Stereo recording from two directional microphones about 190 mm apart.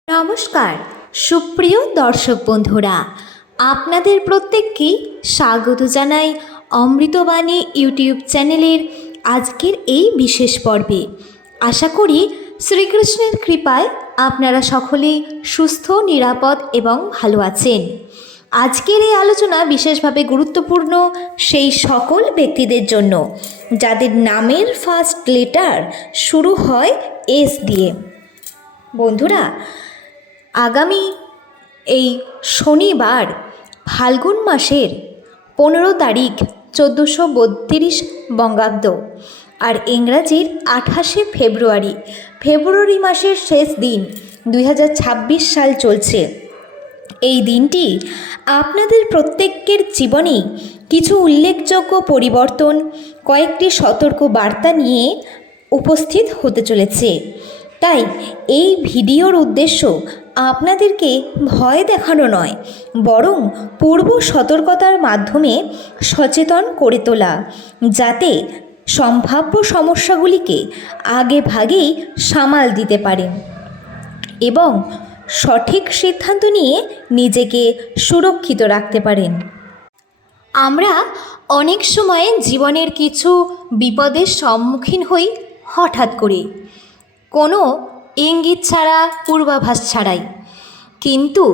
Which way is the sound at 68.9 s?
30° left (ahead or behind).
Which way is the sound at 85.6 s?
10° left (ahead or behind).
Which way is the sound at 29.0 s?
35° left (ahead or behind).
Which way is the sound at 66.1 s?
30° left (ahead or behind).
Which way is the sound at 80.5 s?
20° left (ahead or behind).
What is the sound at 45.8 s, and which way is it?
A woman's voice, 35° left (ahead or behind).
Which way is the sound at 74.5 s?
30° left (ahead or behind).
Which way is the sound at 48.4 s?
40° left (ahead or behind).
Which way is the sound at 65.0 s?
15° left (ahead or behind).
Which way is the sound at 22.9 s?
35° left (ahead or behind).